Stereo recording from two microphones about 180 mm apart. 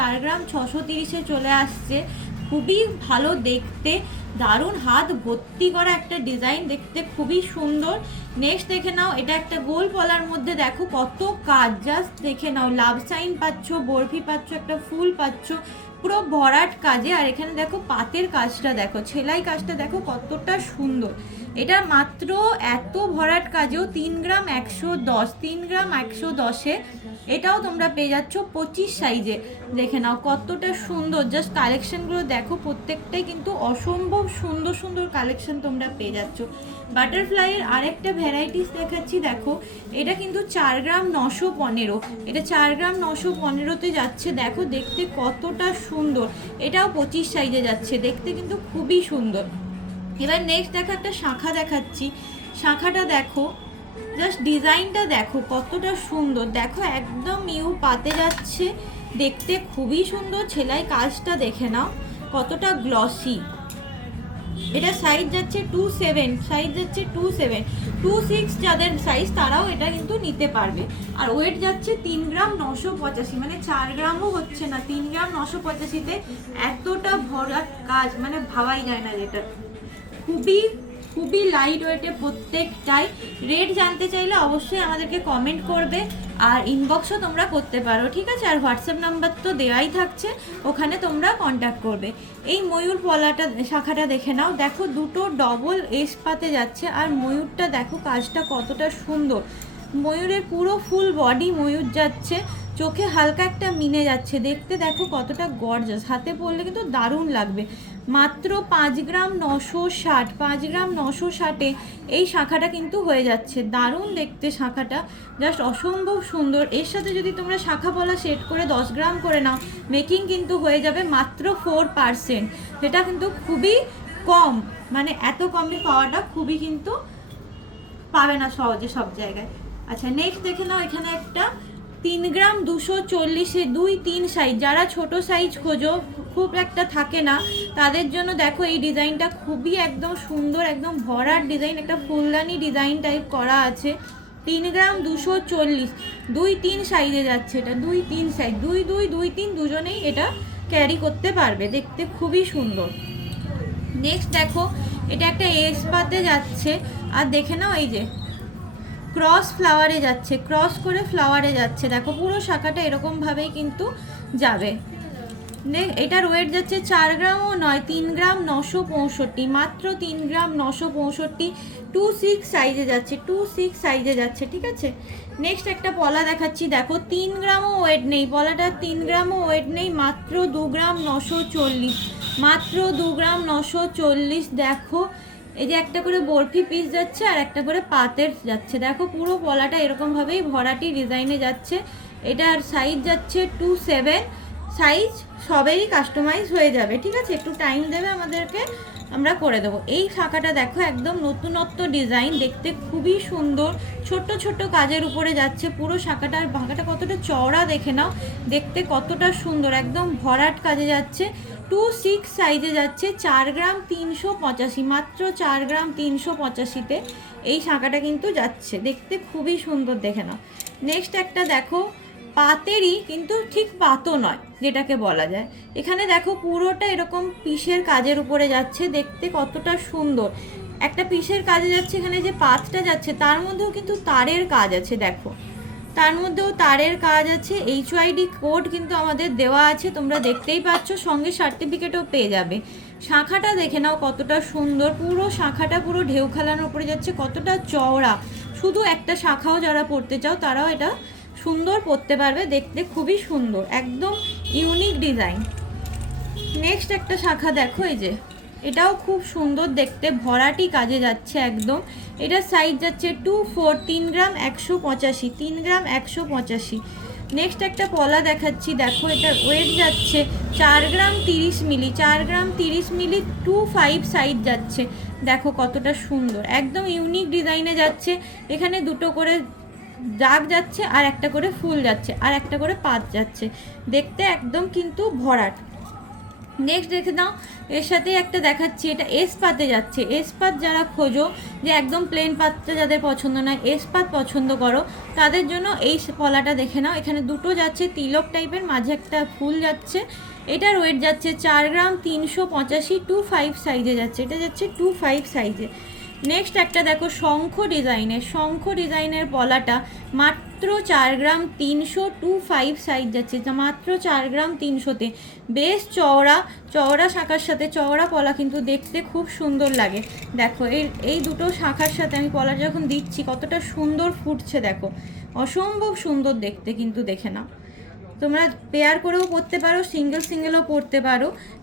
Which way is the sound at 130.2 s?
20° right (ahead or behind).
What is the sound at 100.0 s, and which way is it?
A woman's voice, 60° right (ahead or behind).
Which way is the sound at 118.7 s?
55° right (ahead or behind).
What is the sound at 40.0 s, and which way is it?
A woman's voice, 50° right (ahead or behind).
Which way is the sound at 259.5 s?
55° right (ahead or behind).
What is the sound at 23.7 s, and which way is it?
A woman's voice, 55° right (ahead or behind).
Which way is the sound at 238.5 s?
55° right (ahead or behind).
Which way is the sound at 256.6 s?
55° right (ahead or behind).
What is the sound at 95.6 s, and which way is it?
A woman's voice, 55° right (ahead or behind).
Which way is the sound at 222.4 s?
55° right (ahead or behind).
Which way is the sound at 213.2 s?
50° right (ahead or behind).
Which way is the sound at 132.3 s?
50° right (ahead or behind).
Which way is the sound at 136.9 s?
60° right (ahead or behind).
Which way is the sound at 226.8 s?
50° right (ahead or behind).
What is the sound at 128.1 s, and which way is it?
A woman's voice, 15° right (ahead or behind).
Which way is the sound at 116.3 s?
55° right (ahead or behind).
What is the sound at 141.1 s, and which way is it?
A woman's voice, 55° right (ahead or behind).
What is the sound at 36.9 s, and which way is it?
A woman's voice, 40° right (ahead or behind).